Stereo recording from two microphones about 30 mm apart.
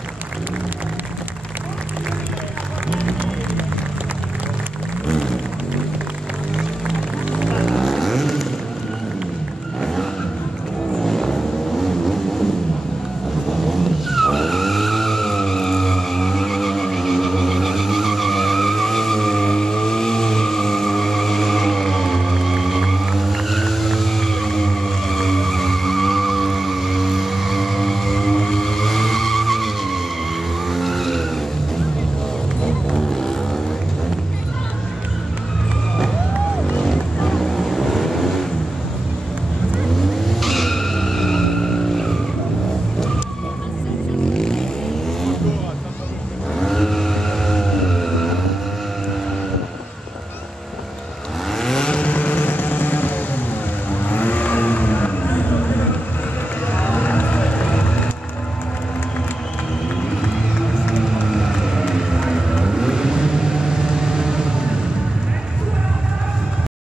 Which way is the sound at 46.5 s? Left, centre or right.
Centre.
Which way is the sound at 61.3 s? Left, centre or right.
Centre.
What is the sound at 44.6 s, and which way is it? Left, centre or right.
Vehicle, centre.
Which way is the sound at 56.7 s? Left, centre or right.
Left.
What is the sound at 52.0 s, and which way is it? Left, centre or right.
Music, left.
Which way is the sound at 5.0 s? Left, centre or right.
Centre.